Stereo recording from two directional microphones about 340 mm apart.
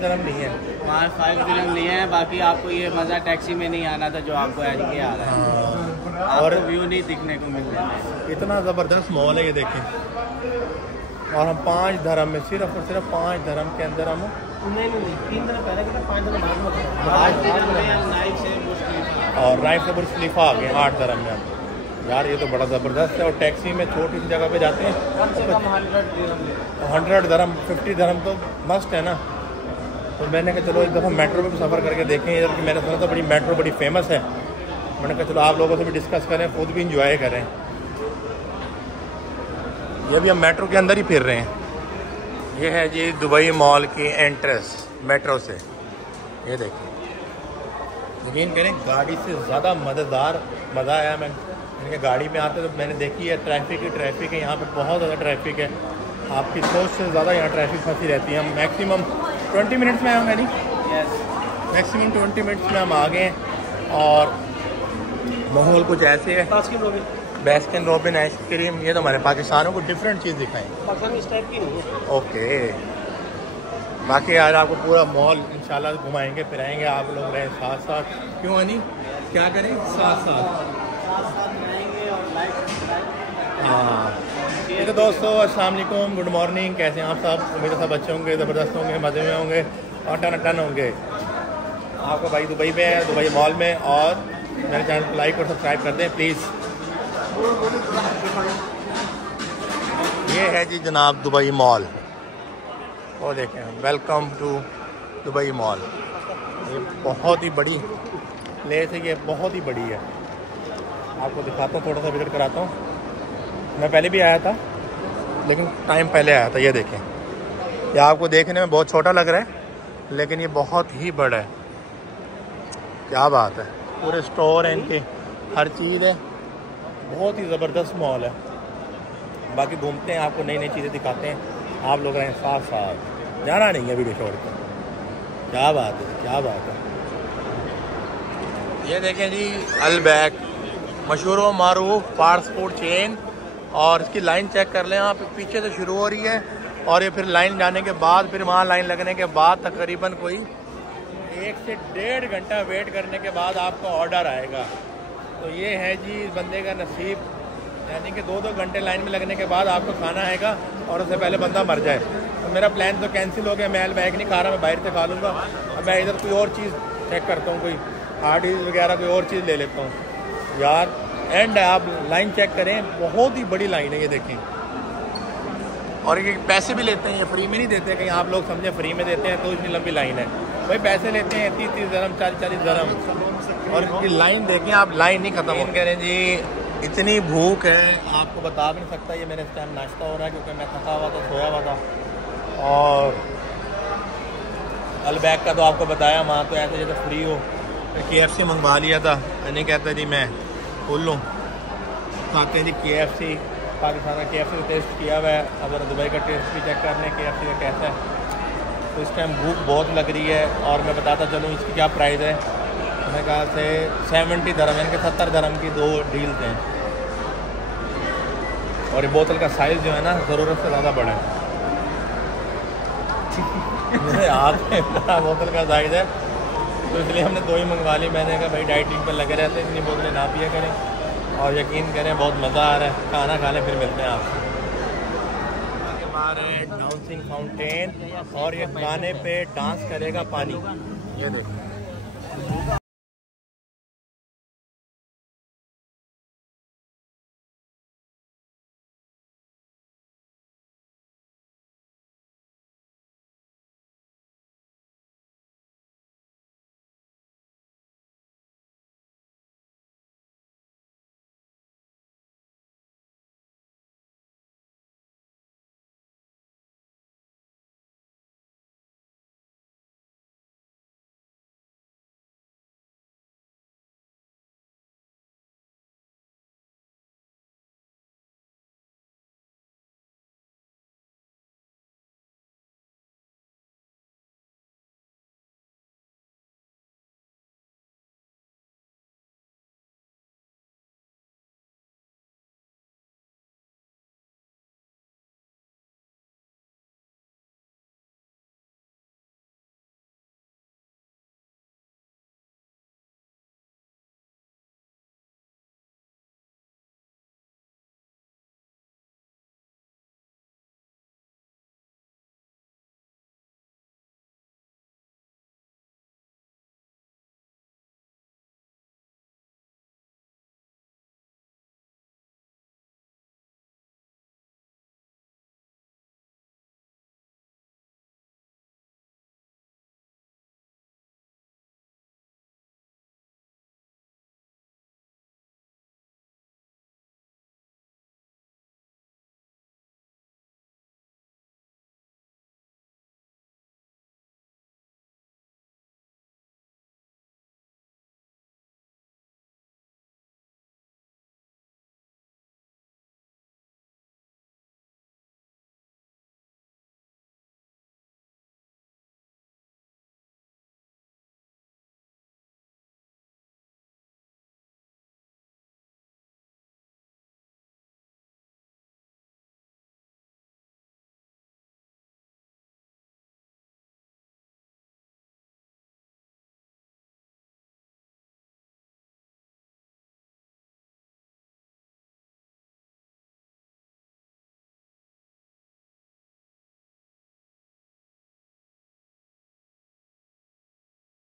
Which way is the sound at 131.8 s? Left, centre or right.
Centre.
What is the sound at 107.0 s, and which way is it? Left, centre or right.
A man's voice, centre.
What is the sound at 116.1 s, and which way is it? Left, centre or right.
Speech, centre.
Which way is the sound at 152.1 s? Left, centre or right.
Centre.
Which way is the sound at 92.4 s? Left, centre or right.
Centre.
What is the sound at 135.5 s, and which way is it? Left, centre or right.
Speech, centre.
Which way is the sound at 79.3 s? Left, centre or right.
Right.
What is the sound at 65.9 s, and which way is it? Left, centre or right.
A man's voice, centre.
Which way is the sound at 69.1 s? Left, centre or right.
Centre.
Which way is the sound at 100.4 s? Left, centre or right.
Centre.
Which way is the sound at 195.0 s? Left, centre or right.
Centre.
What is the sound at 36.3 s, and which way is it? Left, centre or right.
Speech, centre.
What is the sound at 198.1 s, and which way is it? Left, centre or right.
A man's voice, centre.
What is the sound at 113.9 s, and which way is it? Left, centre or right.
A man's voice, centre.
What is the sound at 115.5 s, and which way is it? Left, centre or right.
A man's voice, centre.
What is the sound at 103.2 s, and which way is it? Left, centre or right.
A man's voice, centre.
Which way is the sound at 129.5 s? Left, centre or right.
Centre.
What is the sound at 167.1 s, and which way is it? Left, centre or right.
A man's voice, centre.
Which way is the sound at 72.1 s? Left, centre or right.
Centre.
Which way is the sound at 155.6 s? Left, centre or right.
Centre.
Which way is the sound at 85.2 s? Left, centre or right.
Centre.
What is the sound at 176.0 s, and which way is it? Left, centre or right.
A man's voice, centre.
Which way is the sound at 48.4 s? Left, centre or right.
Centre.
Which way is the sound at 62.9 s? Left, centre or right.
Centre.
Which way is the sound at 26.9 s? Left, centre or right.
Centre.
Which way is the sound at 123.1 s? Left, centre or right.
Centre.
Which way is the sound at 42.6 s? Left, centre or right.
Centre.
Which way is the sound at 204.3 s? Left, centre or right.
Centre.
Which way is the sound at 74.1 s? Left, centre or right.
Centre.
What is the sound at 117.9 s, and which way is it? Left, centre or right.
A man's voice, centre.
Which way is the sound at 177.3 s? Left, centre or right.
Centre.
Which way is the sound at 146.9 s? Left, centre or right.
Centre.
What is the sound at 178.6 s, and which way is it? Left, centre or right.
A man's voice, centre.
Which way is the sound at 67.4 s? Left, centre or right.
Centre.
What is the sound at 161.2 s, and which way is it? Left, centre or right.
A man's voice, centre.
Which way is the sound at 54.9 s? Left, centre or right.
Centre.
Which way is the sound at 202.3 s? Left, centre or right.
Centre.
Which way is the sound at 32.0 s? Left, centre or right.
Centre.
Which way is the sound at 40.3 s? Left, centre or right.
Centre.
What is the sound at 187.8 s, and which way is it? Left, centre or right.
Speech, centre.